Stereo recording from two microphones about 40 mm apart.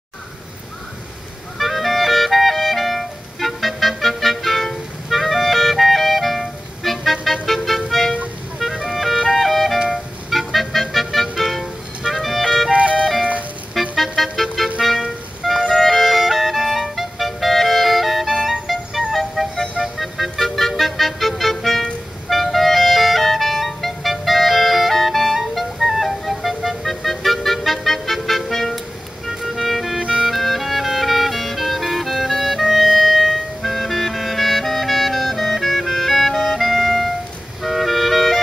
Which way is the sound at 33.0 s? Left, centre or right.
Centre.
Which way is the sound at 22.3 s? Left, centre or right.
Centre.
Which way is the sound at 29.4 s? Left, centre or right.
Centre.